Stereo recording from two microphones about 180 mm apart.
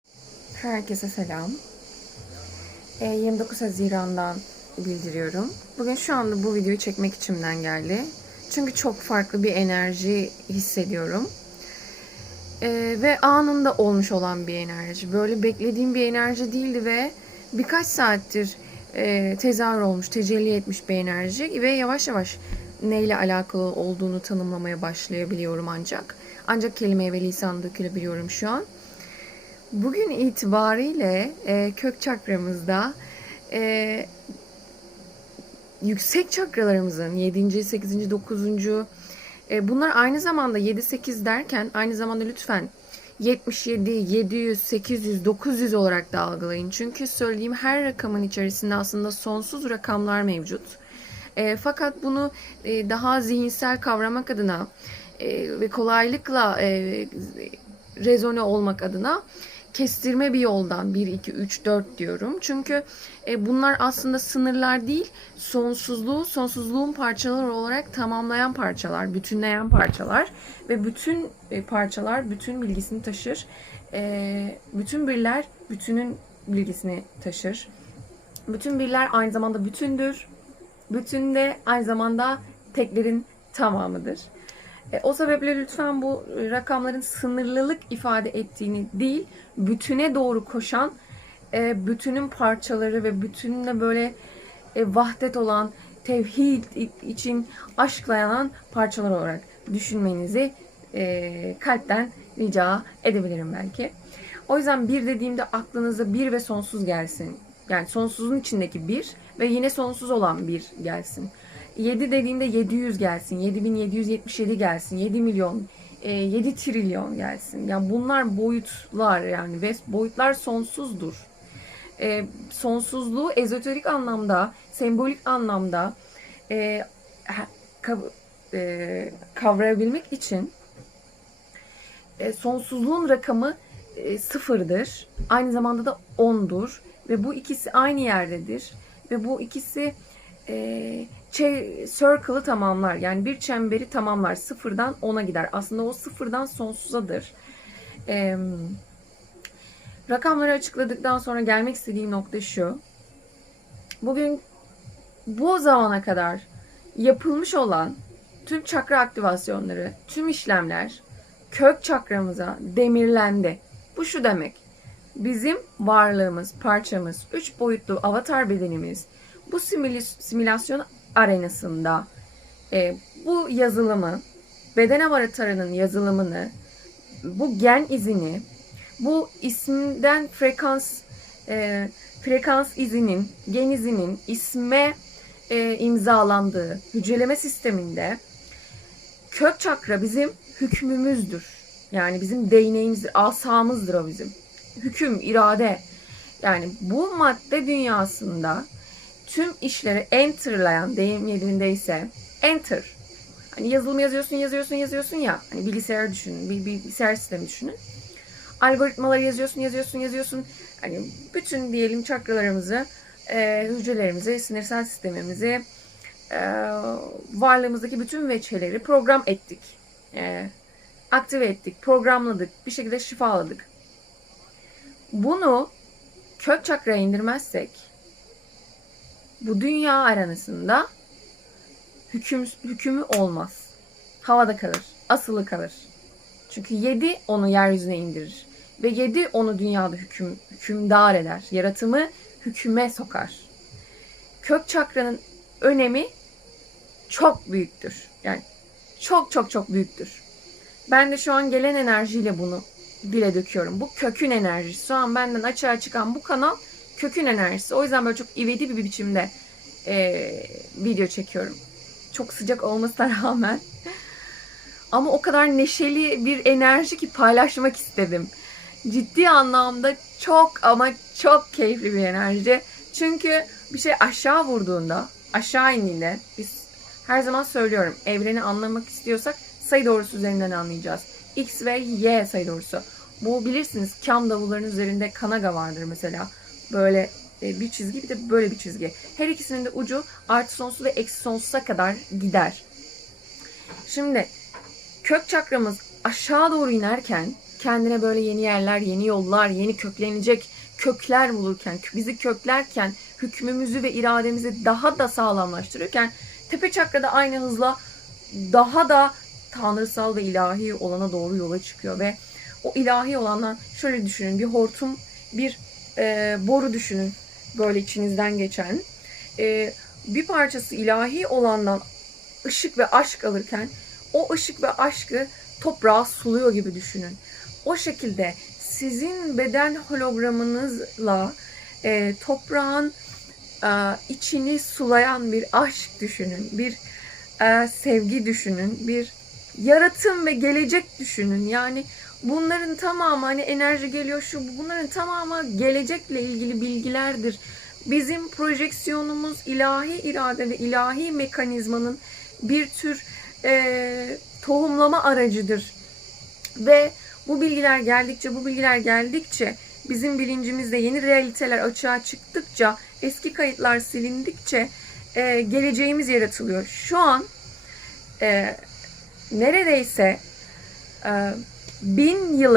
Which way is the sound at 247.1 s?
20° left (ahead or behind).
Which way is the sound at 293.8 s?
15° left (ahead or behind).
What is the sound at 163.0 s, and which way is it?
A woman's voice, 20° left (ahead or behind).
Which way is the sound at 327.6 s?
20° left (ahead or behind).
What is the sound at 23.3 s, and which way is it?
Speech, 15° left (ahead or behind).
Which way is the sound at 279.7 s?
15° left (ahead or behind).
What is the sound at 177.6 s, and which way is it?
A woman's voice, 20° left (ahead or behind).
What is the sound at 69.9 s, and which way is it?
Speech, 20° left (ahead or behind).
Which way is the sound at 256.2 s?
15° left (ahead or behind).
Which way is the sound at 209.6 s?
20° left (ahead or behind).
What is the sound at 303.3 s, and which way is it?
Cricket, 15° left (ahead or behind).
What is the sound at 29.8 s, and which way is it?
Speech, 15° left (ahead or behind).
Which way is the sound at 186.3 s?
20° left (ahead or behind).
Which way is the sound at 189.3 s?
20° left (ahead or behind).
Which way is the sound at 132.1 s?
20° left (ahead or behind).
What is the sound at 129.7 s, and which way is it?
Speech, 20° left (ahead or behind).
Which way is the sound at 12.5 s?
15° left (ahead or behind).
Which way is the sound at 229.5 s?
20° left (ahead or behind).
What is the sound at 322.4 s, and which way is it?
Cricket, 15° left (ahead or behind).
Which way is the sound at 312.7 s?
20° left (ahead or behind).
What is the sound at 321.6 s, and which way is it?
Speech, 5° left (ahead or behind).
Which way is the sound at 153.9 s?
20° left (ahead or behind).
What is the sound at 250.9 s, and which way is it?
Speech, 15° left (ahead or behind).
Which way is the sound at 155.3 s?
20° left (ahead or behind).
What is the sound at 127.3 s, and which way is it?
Insect, 15° left (ahead or behind).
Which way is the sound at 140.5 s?
15° left (ahead or behind).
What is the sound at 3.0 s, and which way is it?
Speech, 15° left (ahead or behind).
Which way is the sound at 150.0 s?
15° left (ahead or behind).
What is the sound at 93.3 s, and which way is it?
A woman's voice, 20° left (ahead or behind).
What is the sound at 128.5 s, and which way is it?
A woman's voice, 15° left (ahead or behind).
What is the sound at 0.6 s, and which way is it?
Speech, 15° left (ahead or behind).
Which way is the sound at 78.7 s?
20° left (ahead or behind).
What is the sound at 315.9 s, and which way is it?
Cricket, 15° left (ahead or behind).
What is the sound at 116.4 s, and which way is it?
A woman's voice, 20° left (ahead or behind).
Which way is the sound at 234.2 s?
15° left (ahead or behind).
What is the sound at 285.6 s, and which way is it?
Speech, 5° left (ahead or behind).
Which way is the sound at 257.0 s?
20° left (ahead or behind).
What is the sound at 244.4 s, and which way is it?
Speech, 20° left (ahead or behind).